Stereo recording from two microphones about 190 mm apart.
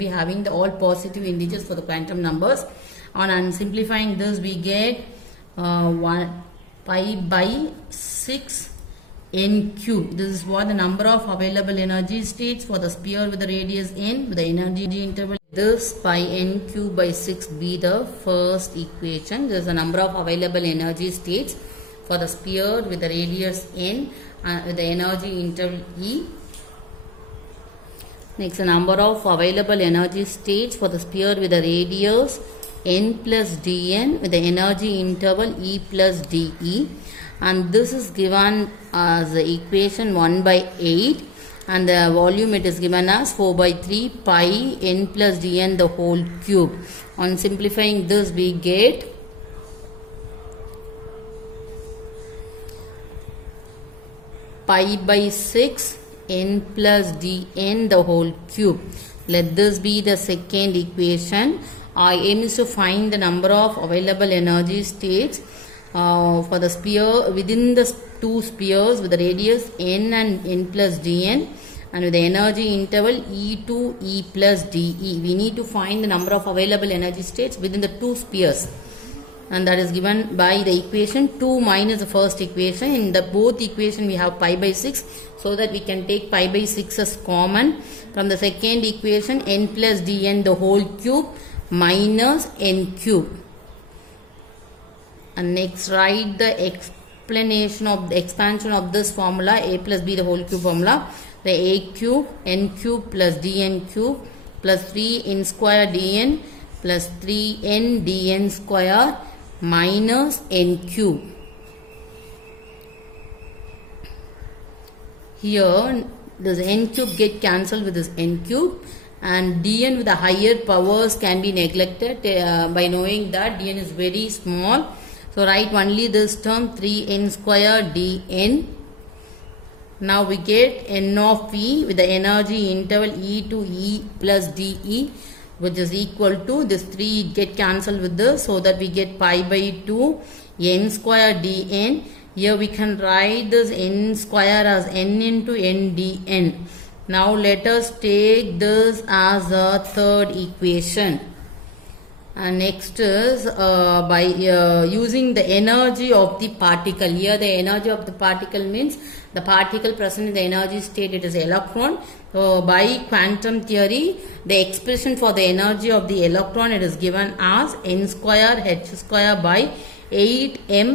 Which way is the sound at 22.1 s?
55° left (ahead or behind).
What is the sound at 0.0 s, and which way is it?
A woman's voice, 55° left (ahead or behind).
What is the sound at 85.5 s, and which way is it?
A woman's voice, 45° left (ahead or behind).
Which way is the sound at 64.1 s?
50° left (ahead or behind).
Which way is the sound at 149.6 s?
60° left (ahead or behind).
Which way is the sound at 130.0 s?
55° left (ahead or behind).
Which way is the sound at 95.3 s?
50° left (ahead or behind).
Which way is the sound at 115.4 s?
55° left (ahead or behind).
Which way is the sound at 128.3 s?
55° left (ahead or behind).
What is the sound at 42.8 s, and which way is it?
A woman's voice, 50° left (ahead or behind).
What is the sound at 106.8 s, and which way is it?
A woman's voice, 55° left (ahead or behind).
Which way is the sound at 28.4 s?
45° left (ahead or behind).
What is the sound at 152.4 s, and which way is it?
A woman's voice, 50° left (ahead or behind).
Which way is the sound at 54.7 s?
50° left (ahead or behind).